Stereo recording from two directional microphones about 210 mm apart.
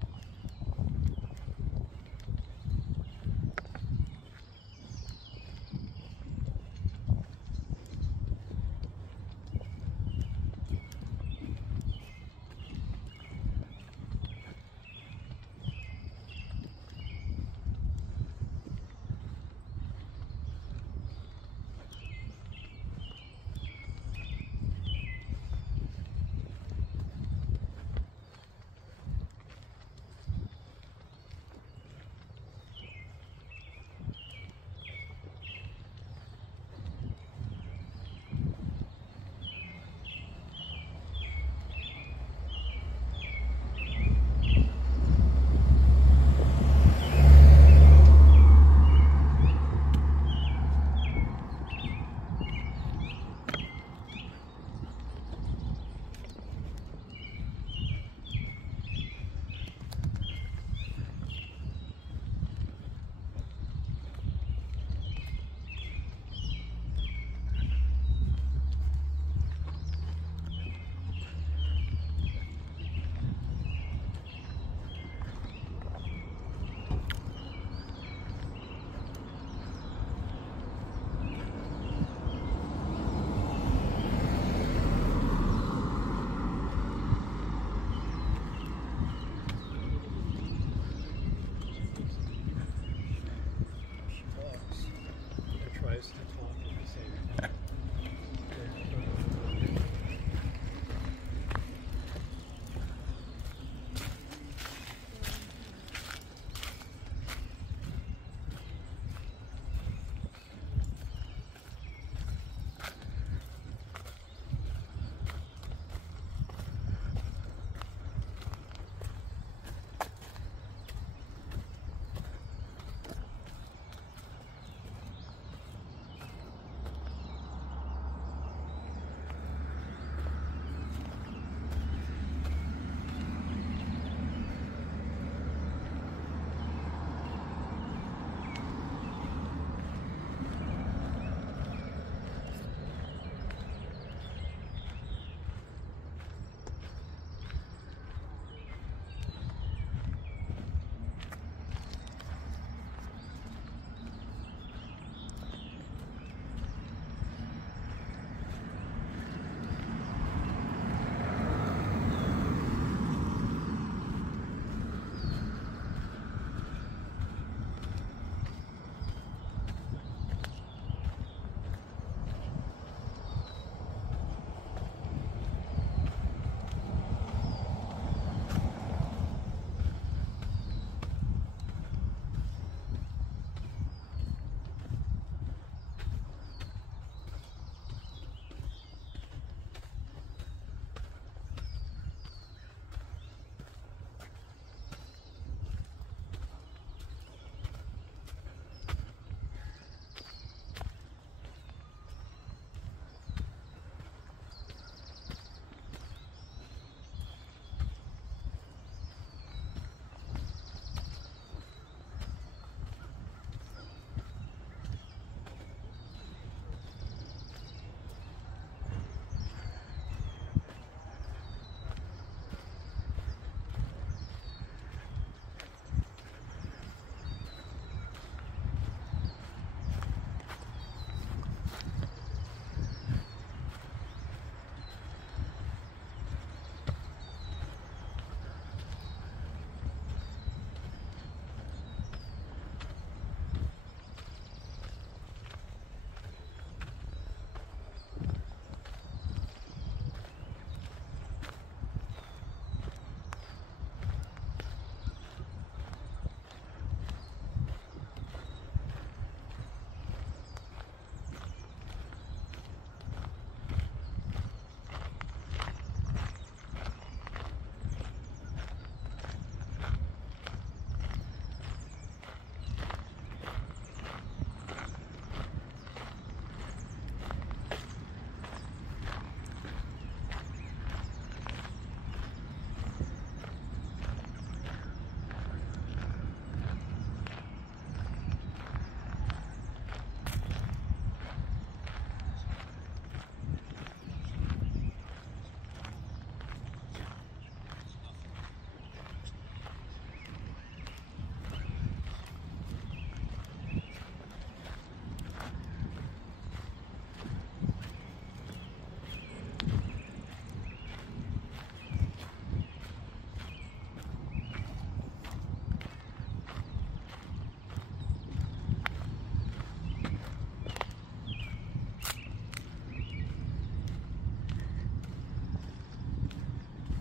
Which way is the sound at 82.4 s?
25° left (ahead or behind).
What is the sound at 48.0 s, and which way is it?
Vehicle, 30° left (ahead or behind).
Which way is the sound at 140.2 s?
55° right (ahead or behind).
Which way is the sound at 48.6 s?
10° left (ahead or behind).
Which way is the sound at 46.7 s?
35° left (ahead or behind).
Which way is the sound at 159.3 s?
45° right (ahead or behind).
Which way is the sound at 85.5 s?
20° left (ahead or behind).